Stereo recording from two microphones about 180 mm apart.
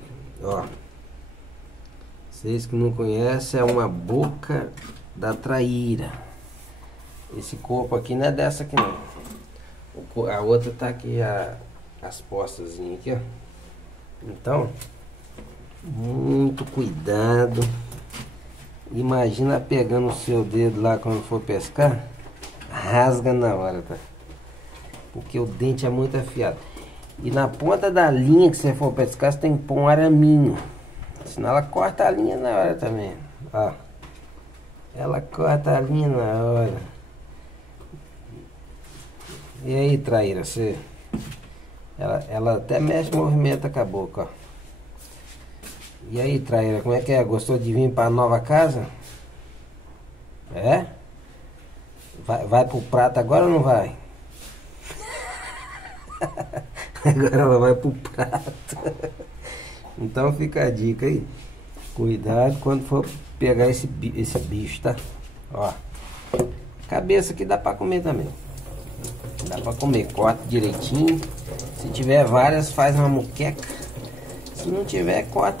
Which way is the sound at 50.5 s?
Centre (ahead or behind).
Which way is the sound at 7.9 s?
Centre (ahead or behind).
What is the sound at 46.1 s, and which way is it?
Speech, centre (ahead or behind).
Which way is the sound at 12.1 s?
30° left (ahead or behind).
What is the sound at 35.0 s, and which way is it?
Speech, 5° left (ahead or behind).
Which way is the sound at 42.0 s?
5° right (ahead or behind).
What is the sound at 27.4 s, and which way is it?
Speech, 5° right (ahead or behind).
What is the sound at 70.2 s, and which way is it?
Speech, centre (ahead or behind).